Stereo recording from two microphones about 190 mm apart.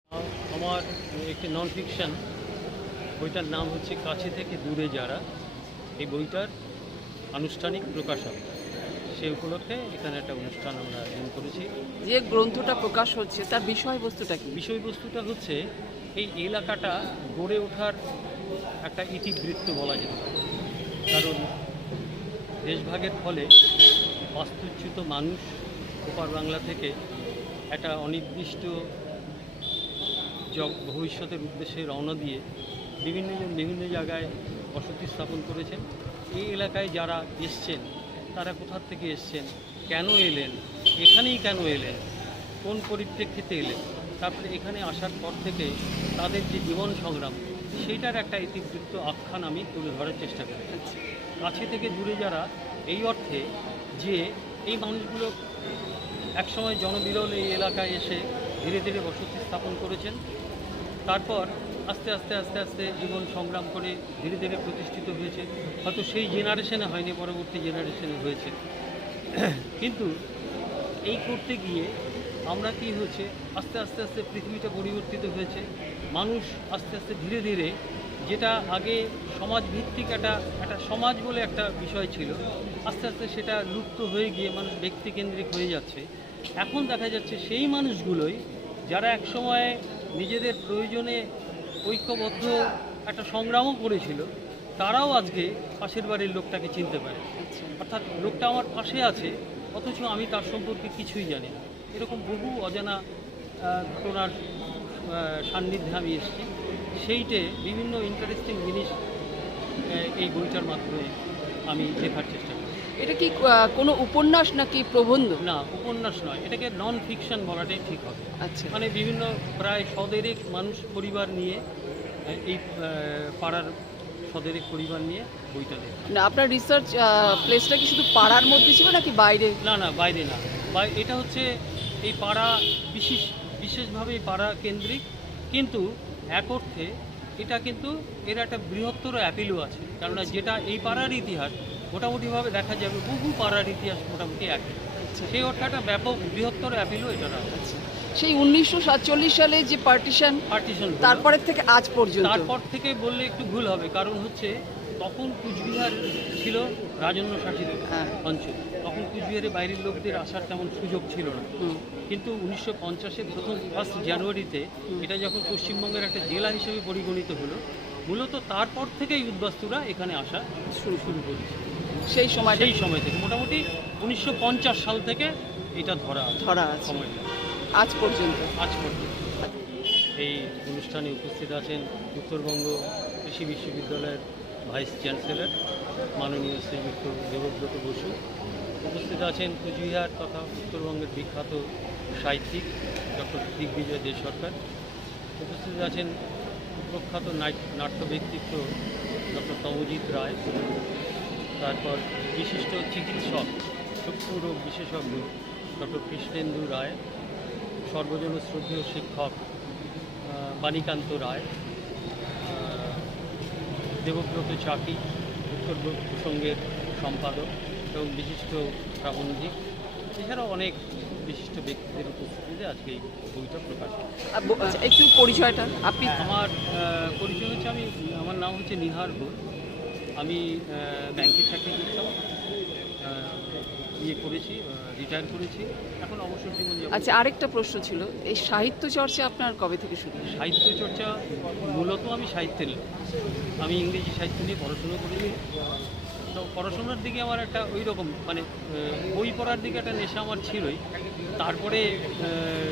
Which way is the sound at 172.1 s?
20° left (ahead or behind).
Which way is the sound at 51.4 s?
5° right (ahead or behind).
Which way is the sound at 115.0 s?
20° left (ahead or behind).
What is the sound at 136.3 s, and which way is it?
A man's voice, 5° right (ahead or behind).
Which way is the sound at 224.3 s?
10° left (ahead or behind).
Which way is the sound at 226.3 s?
5° right (ahead or behind).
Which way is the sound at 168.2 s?
5° right (ahead or behind).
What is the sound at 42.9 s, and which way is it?
Speech, 5° right (ahead or behind).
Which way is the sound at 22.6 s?
Centre (ahead or behind).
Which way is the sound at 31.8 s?
Centre (ahead or behind).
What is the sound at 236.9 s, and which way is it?
A woman's voice, 15° left (ahead or behind).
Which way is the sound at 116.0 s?
5° right (ahead or behind).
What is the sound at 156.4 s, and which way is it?
A man's voice, 5° right (ahead or behind).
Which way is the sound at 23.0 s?
Centre (ahead or behind).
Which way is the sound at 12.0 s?
15° left (ahead or behind).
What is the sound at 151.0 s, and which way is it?
Speech, 15° left (ahead or behind).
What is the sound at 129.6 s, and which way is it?
Speech, 5° right (ahead or behind).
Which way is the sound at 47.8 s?
5° right (ahead or behind).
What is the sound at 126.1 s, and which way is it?
Speech, 20° left (ahead or behind).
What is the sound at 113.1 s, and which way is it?
Speech, 15° left (ahead or behind).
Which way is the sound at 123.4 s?
10° right (ahead or behind).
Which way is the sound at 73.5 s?
5° right (ahead or behind).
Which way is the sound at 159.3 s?
5° right (ahead or behind).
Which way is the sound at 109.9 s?
10° right (ahead or behind).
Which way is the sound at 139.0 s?
5° right (ahead or behind).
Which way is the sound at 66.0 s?
5° right (ahead or behind).